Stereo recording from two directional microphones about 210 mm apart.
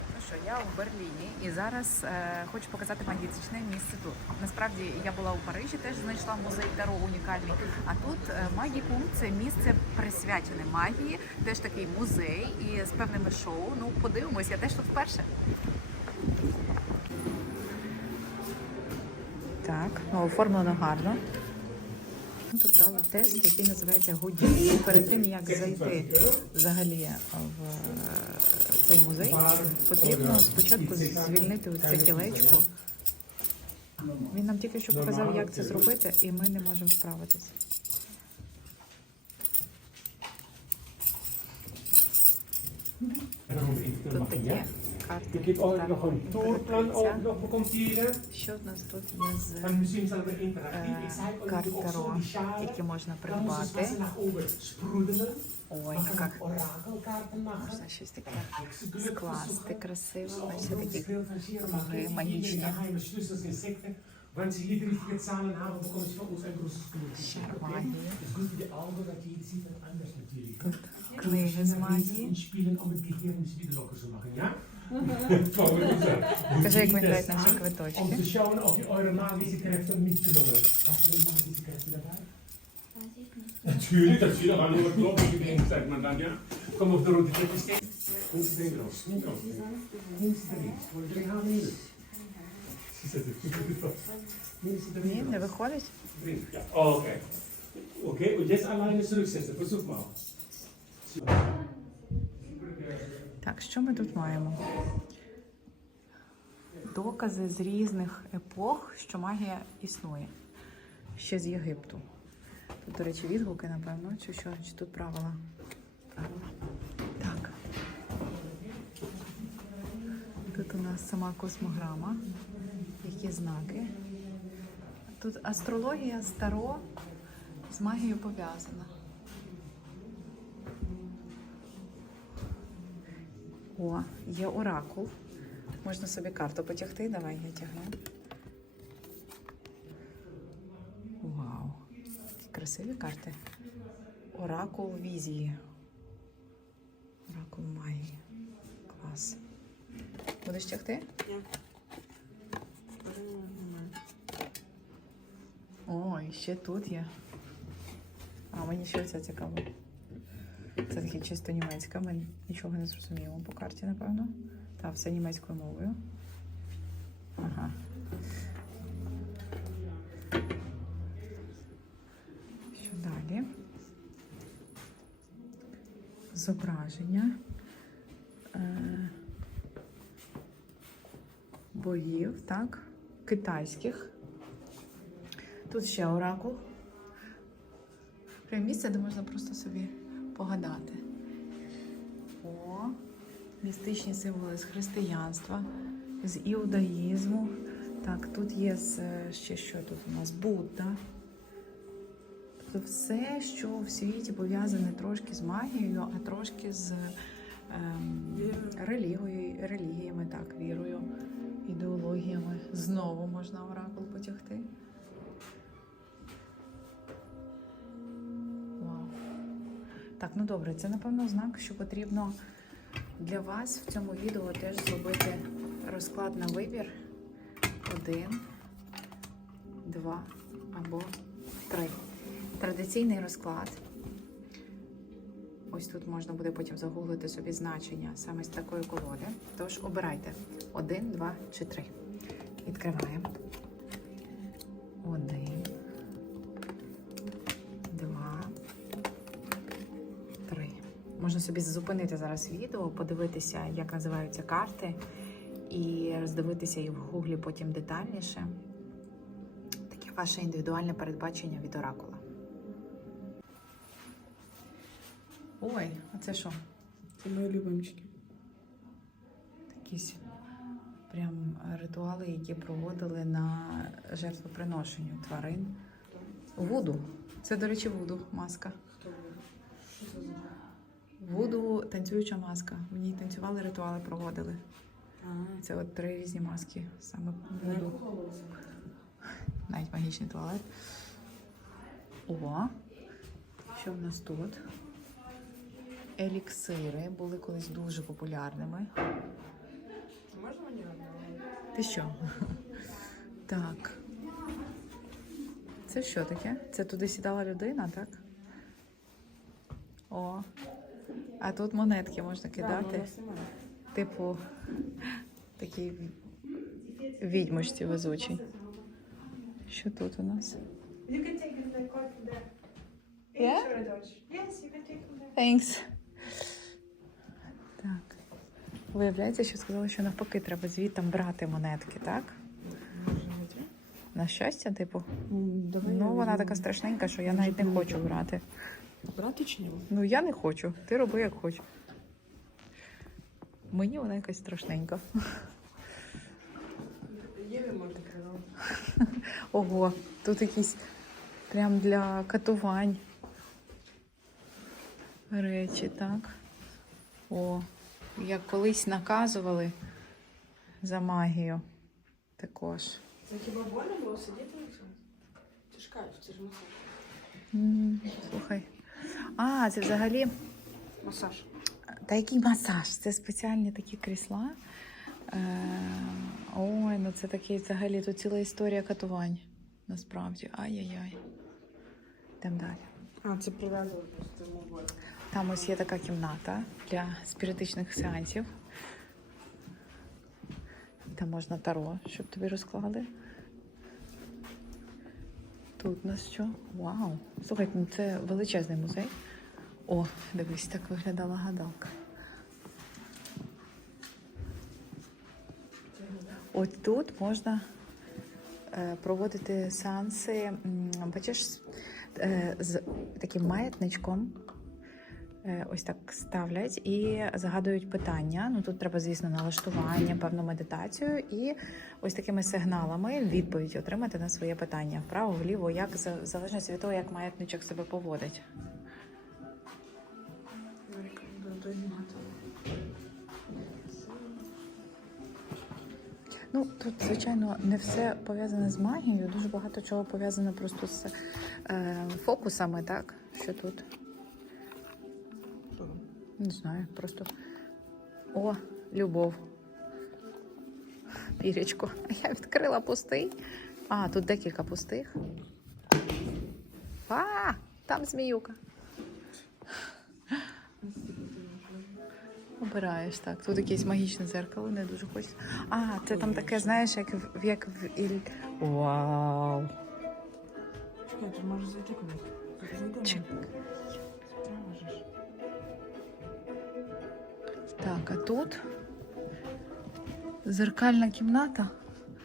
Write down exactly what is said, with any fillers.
Ну що, я у Берліні і зараз е, хочу показати магічне місце тут. Насправді я була у Парижі, теж знайшла музей Таро унікальний, а тут е, Магікум – це місце присвячене магії, теж такий музей і з певними шоу. Ну, подивимось, я теж тут вперше. Так, ну, оформлено гарно. Тут дали тест, який називається Годіні. Перед тим, як зайти взагалі в цей музей, потрібно спочатку звільнити ось це кілечко. Він нам тільки що показав, як це зробити, і ми не можемо справитись. Тут такі карти. Що в нас тут є з е, карт Таро, які можна придбати. Ой, як можна щось таке скласти красиво. Ось такі круги магічні. Wanneer ze hier drie keer samen hebben, bekomen ze van ons een großes Glück. Het is goed voor de Augen, dat je ziet het anders natuurlijk. Knigen z magii. Spielen om het gehirn een beetje locker te maken, ja? Покажи, як виглядають наші квиточки. Om te schauen of je eure magische Kräfte mitgenommen hebt. Hast du magische Kräfte dabei? Weiß ich nicht. Natürlich, dat zie je dan nur kloppen gedenkt, sagt man dan, ja? Kom op de rode klepjes steen. Links erin groß. Links erin. Voor de drie gaan we niet. Ні, не виходить. Ja, oké. Oké, en jetzt alleine zurücksetzen. Versuch mal. Так, що ми тут маємо? Докази з різних епох, що магія існує. Ще з Єгипту. Тут, до речі, відгуки, напевно, чи що, чи тут правила. Так. Тут у нас сама космограма. Які знаки. Тут астрологія з Таро з магією пов'язана. О, є оракул. Можна собі карту потягти. Давай, я тягну. Вау. Які красиві карти. Оракул візії. Оракул магії. Клас. Будеш тягти? Ні. Ой, ще тут є. А, мені ще це цікаво. Це таке чисто німецька, ми нічого не зрозуміємо по карті, напевно. Так, все німецькою мовою. Ага. Що далі? Зображення е- боїв, так, китайських. Тут ще оракул. Прямо місце, де можна просто собі погадати. О, містичні символи з християнства, з іудаїзму. Так, тут є ще що тут у нас? Будда. Тобто все, що в світі пов'язане трошки з магією, а трошки з ем, релігією, релігіями, так, вірою, ідеологіями. Знову можна оракул потягти. Так, ну добре, це, напевно, знак, що потрібно для вас в цьому відео теж зробити розклад на вибір. Один, два або три. Традиційний розклад. Ось тут можна буде потім загуглити собі значення саме з такої колоди. Тож обирайте. Один, два чи три. Відкриваємо. Один. Два. Можна собі зупинити зараз відео, подивитися, як називаються карти, і роздивитися їх в гуглі потім детальніше. Таке ваше індивідуальне передбачення від оракула. Ой, а це що? Це мої любимчики. Якісь прям ритуали, які проводили на жертвоприношенню тварин. Вуду. Це, до речі, вуду маска. Хто вуду? Що це за? Вуду танцююча маска. В ній танцювали, ритуали проводили. А, це от три різні маски. Саме вуду. Навіть магічний туалет. О, що в нас тут? Еліксири були колись дуже популярними. Можна мені одного? Ти що? Так. Це що таке? Це туди сідала людина, так? О. А тут монетки можна кидати. Типу, такий відьмочці везучий. Що тут у нас? You can take the card from there. Yeah? Yes, you can take from there. Thanks. Так. Виявляється, що сказали, що навпаки треба звідти брати монетки, так? На щастя, типу? Давай, ну, вона така страшненька, що я навіть не хочу брати. Брати чи ні? Ну, я не хочу. Ти роби, як хочеш. Мені вона якась страшненька. Є можна казати. Ого, тут якісь прям для катувань речі, так? О, як колись наказували за магію також. Це хіба больно було сидіти? Це ж кайф, це ж масаж. Mm, слухай. А, це взагалі... Масаж. Та який масаж? Це спеціальні такі крісла. Е... Ой, ну це такий взагалі, тут ціла історія катувань. Насправді. Ай-яй-яй. Йдемо далі. А, це прив'язано просто мовою. Там ось є така кімната для спіритичних сеансів. Там можна таро, щоб тобі розклали. Тут у нас що? Вау! Слухайте, це величезний музей. О, дивись, так виглядала гадалка. От тут можна е, проводити сеанси, бачиш, е, з таким маятничком. Е, ось так ставлять і загадують питання. Ну, тут треба, звісно, налаштування, певну медитацію. І ось такими сигналами відповідь отримати на своє питання. Вправо, вліво, як, в залежності від того, як маятничок себе поводить. Ну, тут, звичайно, не все пов'язане з магією, дуже багато чого пов'язане просто з е, фокусами, так? Що тут? Не знаю, просто... О, любов. Пірячко. Я відкрила пустий. А, тут декілька пустих. А, там зміюка. Обираєш, так. Тут якесь магічне дзеркало, не дуже хочеться. А, це там таке, знаєш, як в... Як в Іль... Вау! Чекай, ти можеш зайти кудись. Чекай. Так, а тут зеркальна кімната.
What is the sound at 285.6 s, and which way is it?
Speech, 20° left (ahead or behind).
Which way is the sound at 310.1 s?
5° left (ahead or behind).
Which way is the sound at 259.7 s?
10° left (ahead or behind).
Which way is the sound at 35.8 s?
Centre (ahead or behind).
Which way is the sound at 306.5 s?
20° left (ahead or behind).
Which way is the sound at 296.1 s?
Centre (ahead or behind).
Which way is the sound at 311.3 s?
15° left (ahead or behind).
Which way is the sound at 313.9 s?
10° left (ahead or behind).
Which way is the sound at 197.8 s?
10° left (ahead or behind).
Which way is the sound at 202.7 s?
10° left (ahead or behind).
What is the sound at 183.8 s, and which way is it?
Speech, centre (ahead or behind).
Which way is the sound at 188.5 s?
15° left (ahead or behind).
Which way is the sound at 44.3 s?
10° left (ahead or behind).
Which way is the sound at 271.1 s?
Centre (ahead or behind).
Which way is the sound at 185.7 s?
10° left (ahead or behind).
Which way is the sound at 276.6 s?
20° left (ahead or behind).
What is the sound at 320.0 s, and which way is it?
A woman's voice, 20° left (ahead or behind).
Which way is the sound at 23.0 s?
Centre (ahead or behind).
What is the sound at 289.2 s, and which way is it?
Speech, 15° left (ahead or behind).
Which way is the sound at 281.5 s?
25° left (ahead or behind).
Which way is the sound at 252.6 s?
10° left (ahead or behind).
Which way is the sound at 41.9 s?
Centre (ahead or behind).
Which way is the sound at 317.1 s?
10° left (ahead or behind).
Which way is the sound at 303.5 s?
20° left (ahead or behind).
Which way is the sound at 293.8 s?
5° left (ahead or behind).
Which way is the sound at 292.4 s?
5° left (ahead or behind).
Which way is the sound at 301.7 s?
30° left (ahead or behind).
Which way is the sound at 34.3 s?
5° left (ahead or behind).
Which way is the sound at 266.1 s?
5° left (ahead or behind).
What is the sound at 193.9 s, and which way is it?
A woman's voice, 25° left (ahead or behind).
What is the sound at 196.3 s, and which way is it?
A woman's voice, 10° left (ahead or behind).